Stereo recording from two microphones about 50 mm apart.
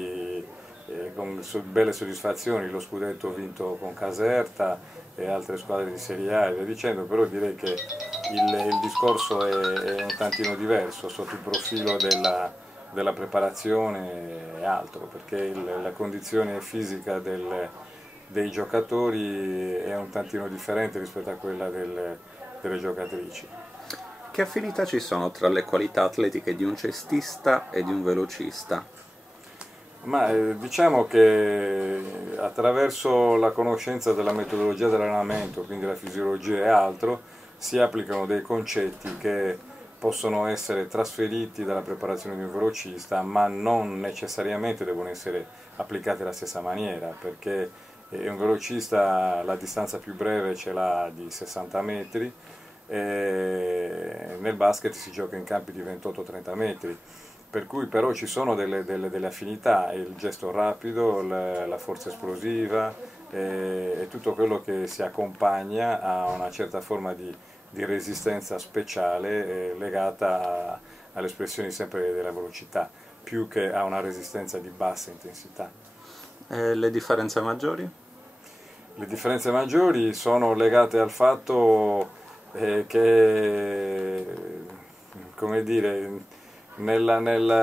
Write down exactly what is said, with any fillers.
eh, con belle soddisfazioni, lo scudetto vinto con Caserta e altre squadre di Serie A e via dicendo, però direi che il, il discorso è, è un tantino diverso sotto il profilo della, della preparazione e altro, perché il, la condizione fisica del, dei giocatori è un tantino differente rispetto a quella del, delle giocatrici. Che affinità ci sono tra le qualità atletiche di un cestista e di un velocista? Ma eh, diciamo che attraverso la conoscenza della metodologia dell'allenamento, quindi la fisiologia e altro, si applicano dei concetti che possono essere trasferiti dalla preparazione di un velocista, ma non necessariamente devono essere applicati alla stessa maniera, perché eh, un velocista la distanza più breve ce l'ha di sessanta metri, e nel basket si gioca in campi di ventotto trenta metri, per cui però ci sono delle, delle, delle affinità, il gesto rapido, la, la forza esplosiva e, e tutto quello che si accompagna a una certa forma di, di resistenza speciale eh, legata alle espressioni sempre della velocità, più che a una resistenza di bassa intensità. E le differenze maggiori? Le differenze maggiori sono legate al fatto Eh, che, come dire, nella, nella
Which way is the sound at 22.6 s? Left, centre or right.
Centre.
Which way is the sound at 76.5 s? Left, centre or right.
Centre.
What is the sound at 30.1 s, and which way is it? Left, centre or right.
Speech, centre.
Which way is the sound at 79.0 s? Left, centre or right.
Centre.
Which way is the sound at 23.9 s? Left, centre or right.
Centre.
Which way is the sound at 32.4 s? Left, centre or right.
Centre.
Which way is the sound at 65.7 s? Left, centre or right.
Centre.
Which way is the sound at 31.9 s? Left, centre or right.
Right.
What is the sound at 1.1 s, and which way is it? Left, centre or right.
Speech, centre.